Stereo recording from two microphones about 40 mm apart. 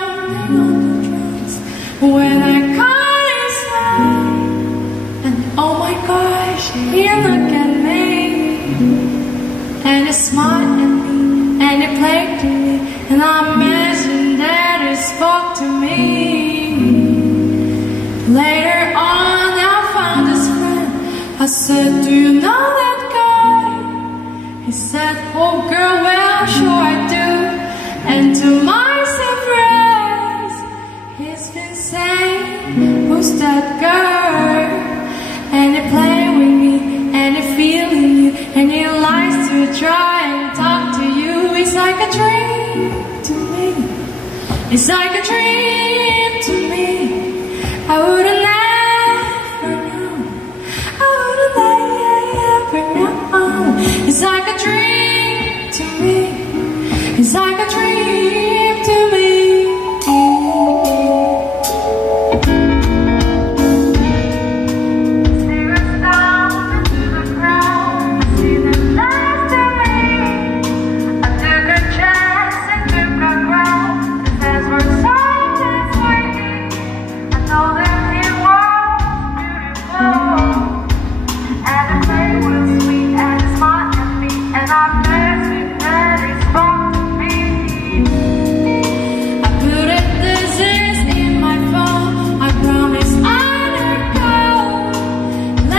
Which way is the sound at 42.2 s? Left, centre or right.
Left.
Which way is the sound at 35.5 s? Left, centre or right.
Left.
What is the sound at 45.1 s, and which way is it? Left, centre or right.
Music, left.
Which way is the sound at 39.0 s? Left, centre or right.
Left.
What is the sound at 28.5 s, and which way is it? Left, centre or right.
Music, left.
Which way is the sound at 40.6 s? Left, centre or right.
Left.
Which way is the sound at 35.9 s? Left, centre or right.
Left.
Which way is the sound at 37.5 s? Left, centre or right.
Left.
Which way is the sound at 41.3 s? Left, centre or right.
Left.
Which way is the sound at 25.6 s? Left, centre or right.
Left.